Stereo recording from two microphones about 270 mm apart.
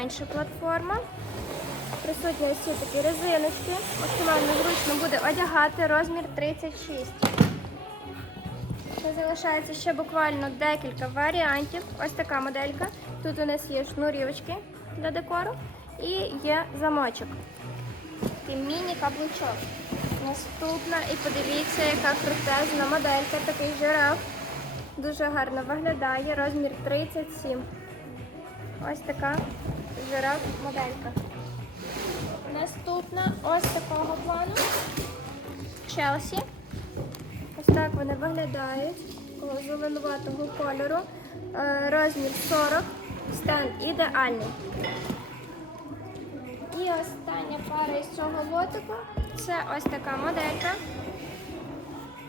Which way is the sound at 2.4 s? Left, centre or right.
Centre.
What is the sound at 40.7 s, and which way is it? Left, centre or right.
Speech, centre.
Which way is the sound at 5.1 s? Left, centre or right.
Centre.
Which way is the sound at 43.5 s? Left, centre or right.
Centre.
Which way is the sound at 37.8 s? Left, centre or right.
Centre.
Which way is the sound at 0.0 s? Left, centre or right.
Centre.